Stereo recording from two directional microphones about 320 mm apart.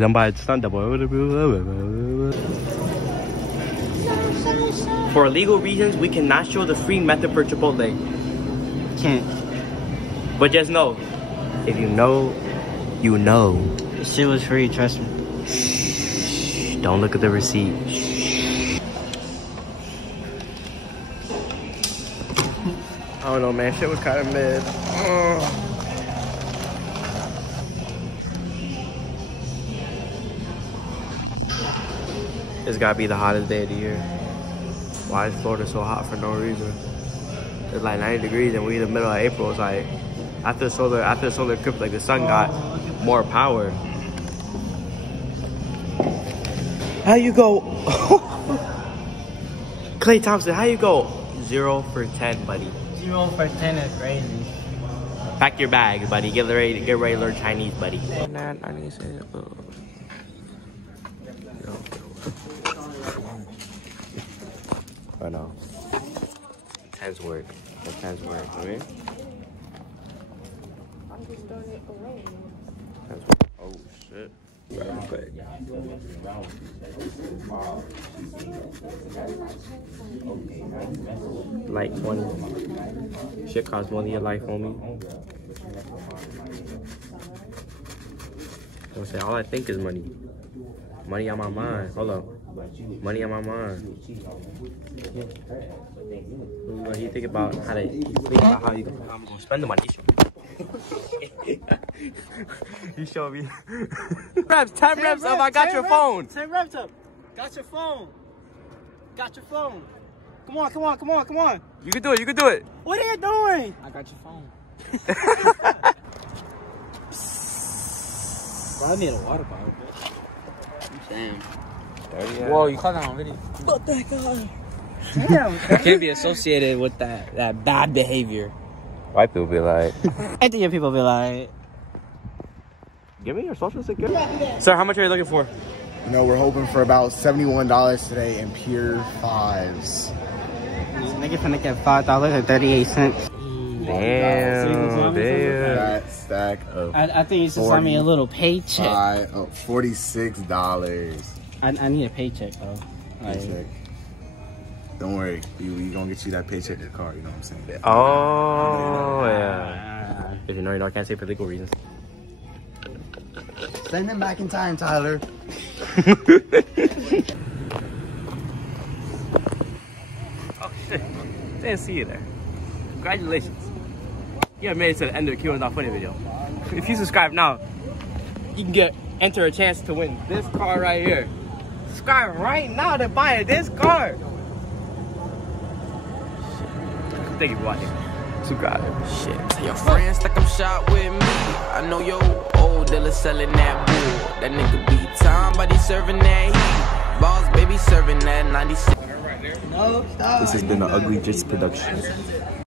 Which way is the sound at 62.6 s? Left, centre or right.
Centre.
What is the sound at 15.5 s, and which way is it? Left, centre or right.
Music, centre.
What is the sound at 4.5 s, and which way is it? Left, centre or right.
Speech, centre.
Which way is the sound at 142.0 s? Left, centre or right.
Centre.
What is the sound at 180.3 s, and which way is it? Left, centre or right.
Speech, centre.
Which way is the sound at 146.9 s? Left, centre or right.
Centre.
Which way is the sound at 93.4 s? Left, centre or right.
Left.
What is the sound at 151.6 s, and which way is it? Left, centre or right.
Speech, left.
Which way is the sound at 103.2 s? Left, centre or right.
Centre.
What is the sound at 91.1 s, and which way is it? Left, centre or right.
Speech, centre.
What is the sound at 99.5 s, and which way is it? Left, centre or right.
Speech, centre.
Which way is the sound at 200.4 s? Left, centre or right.
Centre.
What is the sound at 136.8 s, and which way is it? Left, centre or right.
Speech, left.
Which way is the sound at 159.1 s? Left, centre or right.
Centre.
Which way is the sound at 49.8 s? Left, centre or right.
Centre.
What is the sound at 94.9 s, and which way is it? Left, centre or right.
Speech, right.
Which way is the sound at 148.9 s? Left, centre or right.
Centre.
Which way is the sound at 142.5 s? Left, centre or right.
Centre.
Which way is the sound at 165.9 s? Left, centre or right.
Centre.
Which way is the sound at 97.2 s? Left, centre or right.
Centre.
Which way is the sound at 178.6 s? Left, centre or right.
Centre.